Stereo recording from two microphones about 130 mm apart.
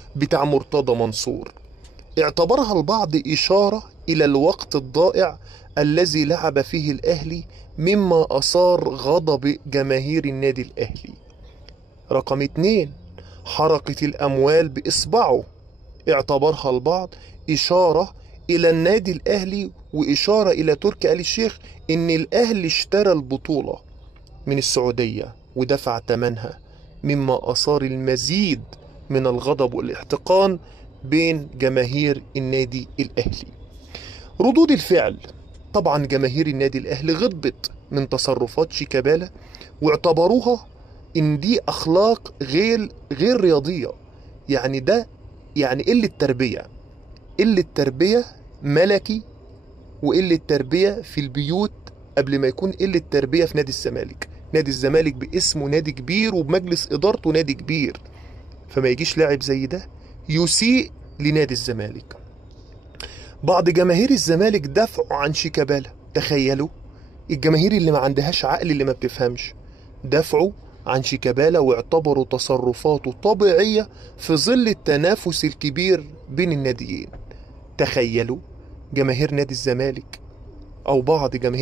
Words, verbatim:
بتاع مرتضى منصور. اعتبرها البعض إشارة إلى الوقت الضائع الذي لعب فيه الأهلي، مما أثار غضب جماهير النادي الأهلي. رقم اتنين، حركة الأموال بإصبعه. اعتبرها البعض إشارة إلى النادي الأهلي وإشارة إلى تركي آل الشيخ إن الأهلي اشترى البطولة من السعودية ودفع ثمنها، مما أثار المزيد من الغضب والاحتقان بين جماهير النادي الأهلي. ردود الفعل، طبعا جماهير النادي الأهلي غضبت من تصرفات شيكابالا واعتبروها إن دي أخلاق غير غير رياضية، يعني ده يعني قلة تربية، قلة تربية ملكي وقلة تربية في البيوت قبل ما يكون قلة تربية في نادي الزمالك. نادي الزمالك باسمه نادي كبير وبمجلس إدارته نادي كبير، فما يجيش لاعب زي ده يسيء لنادي الزمالك. بعض جماهير الزمالك دافعوا عن شيكابالا. تخيلوا الجماهير اللي ما عندهاش عقل، اللي ما بتفهمش، دافعوا عن شيكابالا واعتبروا تصرفاته طبيعية في ظل التنافس الكبير بين الناديين. تخيلوا جماهير نادي الزمالك أو بعض جماهير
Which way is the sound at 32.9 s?
40° right (ahead or behind).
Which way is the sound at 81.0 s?
10° right (ahead or behind).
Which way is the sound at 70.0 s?
20° right (ahead or behind).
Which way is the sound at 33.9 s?
30° right (ahead or behind).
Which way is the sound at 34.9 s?
35° right (ahead or behind).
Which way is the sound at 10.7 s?
35° right (ahead or behind).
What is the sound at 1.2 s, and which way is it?
Speech, 30° right (ahead or behind).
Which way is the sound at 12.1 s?
25° right (ahead or behind).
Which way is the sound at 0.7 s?
20° right (ahead or behind).